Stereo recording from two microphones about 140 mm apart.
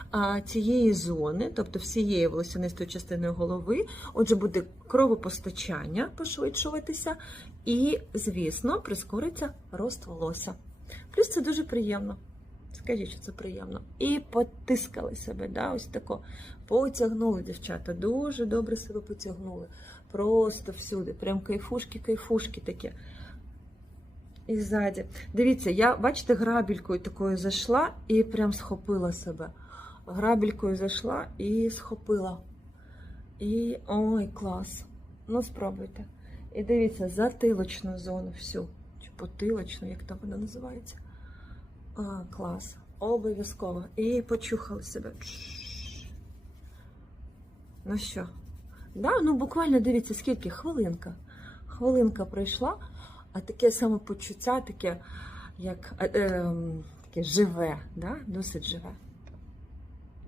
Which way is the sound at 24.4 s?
Centre (ahead or behind).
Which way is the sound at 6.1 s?
20° left (ahead or behind).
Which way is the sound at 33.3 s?
10° left (ahead or behind).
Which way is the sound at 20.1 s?
15° left (ahead or behind).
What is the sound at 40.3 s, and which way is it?
A woman's voice, 20° left (ahead or behind).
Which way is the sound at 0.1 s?
5° left (ahead or behind).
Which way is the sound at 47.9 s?
Centre (ahead or behind).